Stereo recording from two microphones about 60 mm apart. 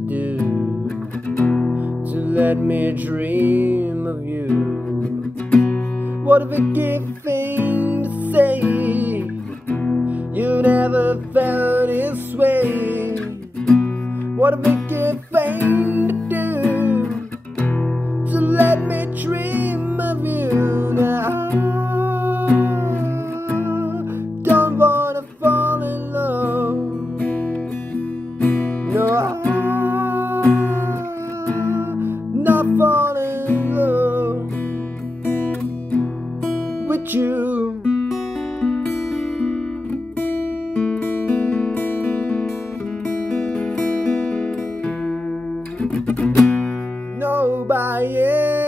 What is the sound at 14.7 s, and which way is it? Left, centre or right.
Music, right.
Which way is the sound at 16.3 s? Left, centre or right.
Right.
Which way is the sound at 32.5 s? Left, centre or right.
Right.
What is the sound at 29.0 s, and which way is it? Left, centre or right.
Music, right.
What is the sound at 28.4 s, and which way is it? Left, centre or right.
Music, centre.